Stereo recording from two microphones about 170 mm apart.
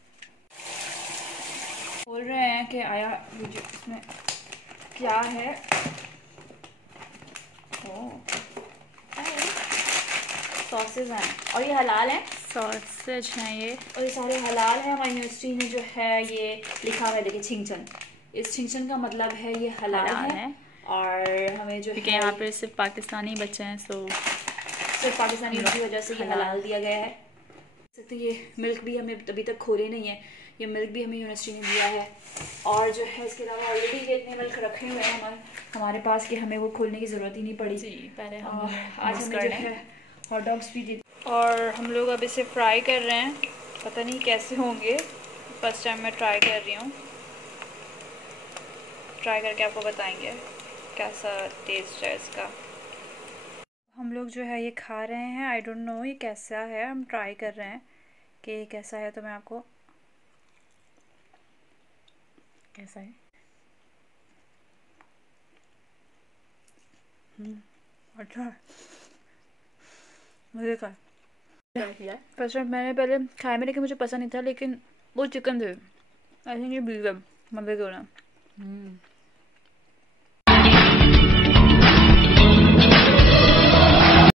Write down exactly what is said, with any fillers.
खोल रहे हैं कि आया वीडियो इसमें क्या है। सॉसेज हैं और ये हलाल हैं, सॉसेज हैं ये, और ये सारे हलाल हैं। हमारी यूनिवर्सिटी में जो है ये लिखा हुआ है, देखिए छिंगचन, इस छिंगचन का मतलब है ये हलाल, हलाल है। और हमें जो है यहाँ पे सिर्फ पाकिस्तानी बच्चे हैं, सो सिर्फ पाकिस्तानी की वजह से ये हलाल दिया गया है। तो ये मिल्क भी हमें अभी तक खोले नहीं है, ये मिल्क भी हमें यूनिवर्सिटी ने दिया है। और जो है इसके अलावा ऑलरेडी ये इतने मिल्क रखे हुए हैं हमारे हमारे पास कि हमें वो खोलने की ज़रूरत ही नहीं पड़ी। जी पहले हम आज हमें जो है हॉट डॉग्स भी दी और हम लोग अब इसे फ्राई कर रहे हैं। पता नहीं कैसे होंगे, फर्स्ट टाइम मैं ट्राई कर रही हूँ, ट्राई करके आपको बताएंगे कैसा टेस्ट है इसका। हम लोग जो है ये खा रहे हैं, आई डोंट नो ये कैसा है, हम ट्राई कर रहे हैं कि ये कैसा है। तो मैं आपको कैसा है हम्म अच्छा मुझे खा फर्स्ट टाइम मैंने पहले खाया में, लेकिन मुझे पसंद नहीं था, लेकिन वो चिकन थे, आई थिंक ये बीफ है, मज़े को ना।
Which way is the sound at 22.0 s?
5° right (ahead or behind).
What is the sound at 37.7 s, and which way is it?
Speech, 5° right (ahead or behind).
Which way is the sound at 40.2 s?
55° left (ahead or behind).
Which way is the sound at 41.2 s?
5° left (ahead or behind).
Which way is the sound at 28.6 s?
60° left (ahead or behind).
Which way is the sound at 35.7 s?
50° left (ahead or behind).